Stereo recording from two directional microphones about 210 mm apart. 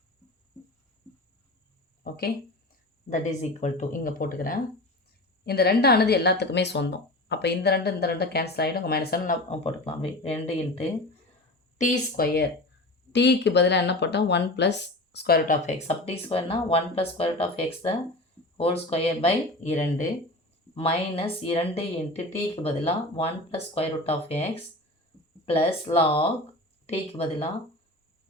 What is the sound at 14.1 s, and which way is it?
Speech, 55° left (ahead or behind).